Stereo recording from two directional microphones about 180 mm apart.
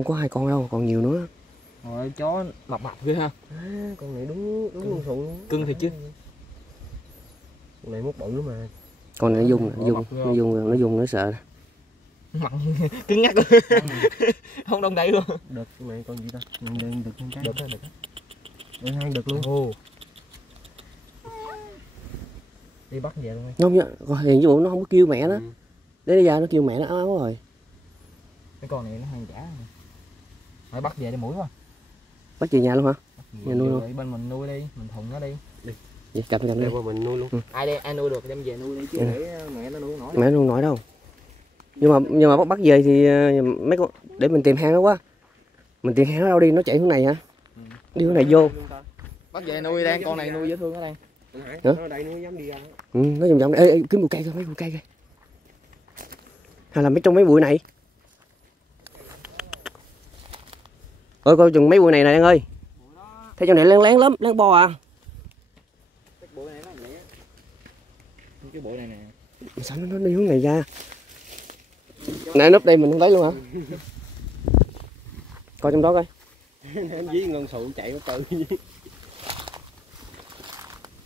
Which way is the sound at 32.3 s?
15° right (ahead or behind).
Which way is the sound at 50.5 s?
15° right (ahead or behind).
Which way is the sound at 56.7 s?
Centre (ahead or behind).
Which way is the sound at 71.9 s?
20° right (ahead or behind).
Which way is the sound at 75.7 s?
25° right (ahead or behind).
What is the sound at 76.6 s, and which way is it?
Speech, 40° right (ahead or behind).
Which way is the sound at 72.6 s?
25° right (ahead or behind).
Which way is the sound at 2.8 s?
30° left (ahead or behind).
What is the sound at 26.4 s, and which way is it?
Speech, 25° right (ahead or behind).